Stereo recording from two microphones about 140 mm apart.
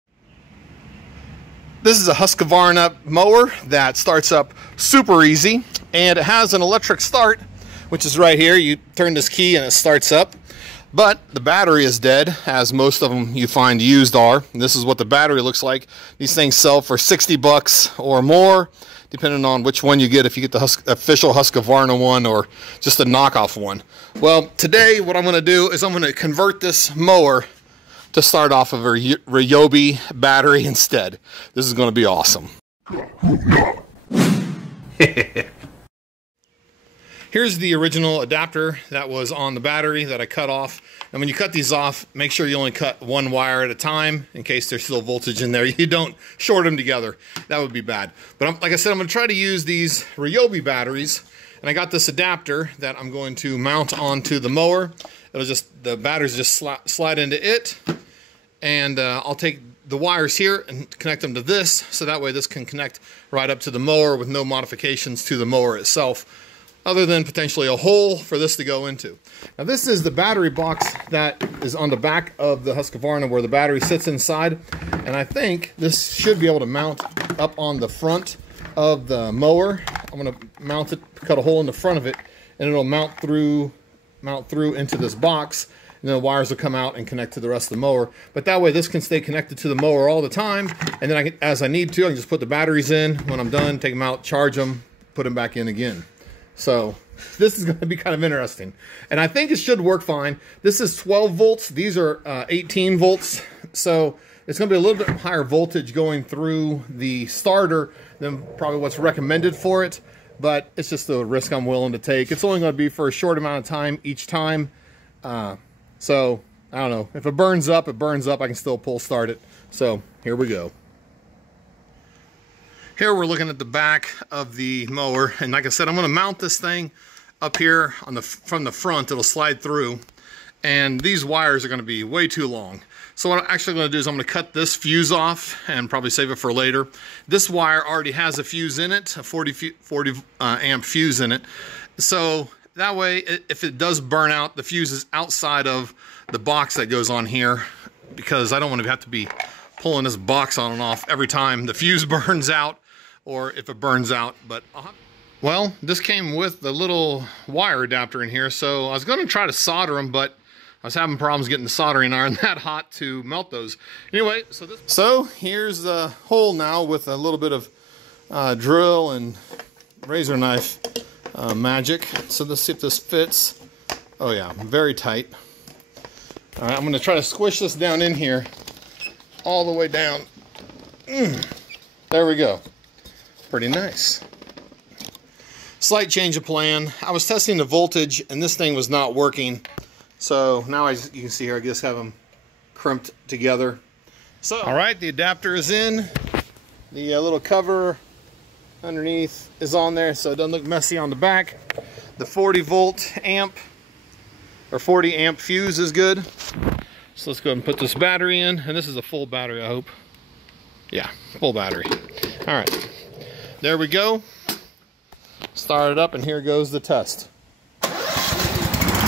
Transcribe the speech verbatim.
This is a Husqvarna mower that starts up super easy, and it has an electric start, which is right here. You turn this key and it starts up, but the battery is dead, as most of them you find used are. And this is what the battery looks like. These things sell for sixty bucks or more, depending on which one you get, if you get the Hus- official Husqvarna one or just a knockoff one. Well, today what I'm going to do is I'm going to convert this mower to start off of a Ryobi battery instead. This is going to be awesome. Here's the original adapter that was on the battery that I cut off. And when you cut these off, make sure you only cut one wire at a time in case there's still voltage in there. You don't short them together. That would be bad. But I'm, like I said, I'm going to try to use these Ryobi batteries. And I got this adapter that I'm going to mount onto the mower. It'll just, the batteries just sli slide into it. And uh, I'll take the wires here and connect them to this, so that way this can connect right up to the mower with no modifications to the mower itself, other than potentially a hole for this to go into. Now this is the battery box that is on the back of the Husqvarna where the battery sits inside, and I think this should be able to mount up on the front of the mower. I'm going to mount it, cut a hole in the front of it, and it'll mount through, mount through into this box. And then the wires will come out and connect to the rest of the mower. But that way this can stay connected to the mower all the time. And then I can, as I need to, I can just put the batteries in. When I'm done, take them out, charge them, put them back in again. So this is going to be kind of interesting. And I think it should work fine. This is twelve volts. These are uh, eighteen volts. So it's going to be a little bit higher voltage going through the starter than probably what's recommended for it. But it's just a risk I'm willing to take. It's only going to be for a short amount of time each time. Uh, So, I don't know. If it burns up, it burns up. I can still pull start it. So, here we go. Here we're looking at the back of the mower. And like I said, I'm going to mount this thing up here on the from the front. It'll slide through. And these wires are going to be way too long. So what I'm actually going to do is I'm going to cut this fuse off and probably save it for later. This wire already has a fuse in it, a forty, forty uh, amp fuse in it. So that way, if it does burn out, the fuse is outside of the box that goes on here, because I don't want to have to be pulling this box on and off every time the fuse burns out, or if it burns out. But I'll have... well, this came with the little wire adapter in here, so I was going to try to solder them, but I was having problems getting the soldering iron that hot to melt those. Anyway, so this... so here's the hole now with a little bit of uh, drill and razor knife Uh, magic. So let's see if this fits. Oh yeah, very tight. All right, I'm going to try to squish this down in here, all the way down. Mm. There we go. Pretty nice. Slight change of plan. I was testing the voltage, and this thing was not working. So now I, you can see here, I just have them crimped together. So, all right, the adapter is in. The uh, little cover underneath is on there, so it doesn't look messy on the back. The forty volt amp or forty amp fuse is good. So let's go ahead and put this battery in, and this is a full battery, I hope. Yeah, full battery. All right, there we go. Start it up, and here goes the test.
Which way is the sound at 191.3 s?
15° right (ahead or behind).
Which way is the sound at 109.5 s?
Centre (ahead or behind).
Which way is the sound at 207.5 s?
10° left (ahead or behind).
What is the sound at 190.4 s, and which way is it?
Speech, 45° right (ahead or behind).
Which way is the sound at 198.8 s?
20° right (ahead or behind).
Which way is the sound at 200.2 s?
40° right (ahead or behind).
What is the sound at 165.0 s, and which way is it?
Speech, 25° right (ahead or behind).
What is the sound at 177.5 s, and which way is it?
Speech, 5° left (ahead or behind).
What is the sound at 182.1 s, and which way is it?
Speech, 15° left (ahead or behind).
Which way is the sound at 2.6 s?
5° left (ahead or behind).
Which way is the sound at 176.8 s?
5° right (ahead or behind).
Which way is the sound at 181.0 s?
35° right (ahead or behind).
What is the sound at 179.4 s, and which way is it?
Speech, 25° left (ahead or behind).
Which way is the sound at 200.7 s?
25° right (ahead or behind).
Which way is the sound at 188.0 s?
Centre (ahead or behind).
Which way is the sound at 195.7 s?
20° right (ahead or behind).